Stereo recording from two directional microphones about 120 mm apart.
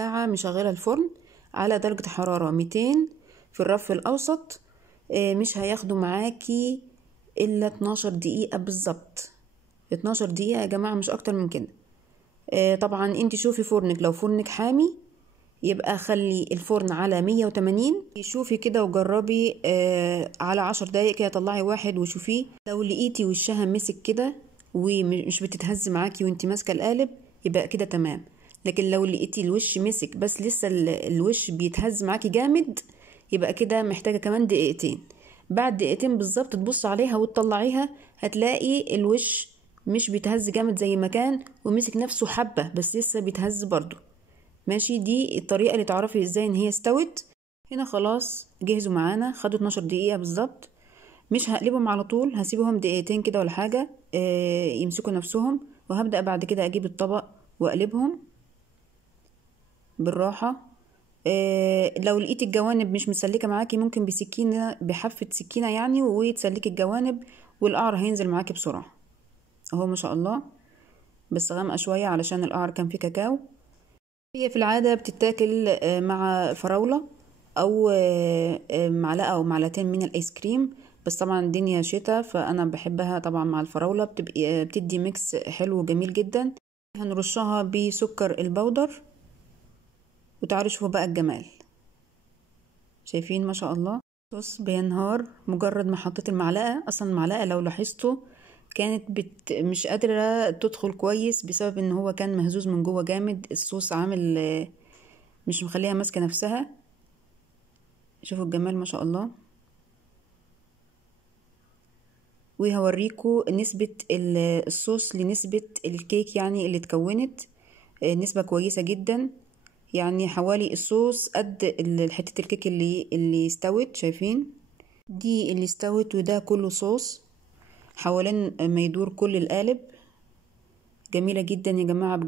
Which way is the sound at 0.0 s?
25° right (ahead or behind).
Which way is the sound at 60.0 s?
15° right (ahead or behind).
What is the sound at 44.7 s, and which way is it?
Speech, 15° right (ahead or behind).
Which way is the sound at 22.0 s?
20° right (ahead or behind).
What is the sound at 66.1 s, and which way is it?
Speech, 20° right (ahead or behind).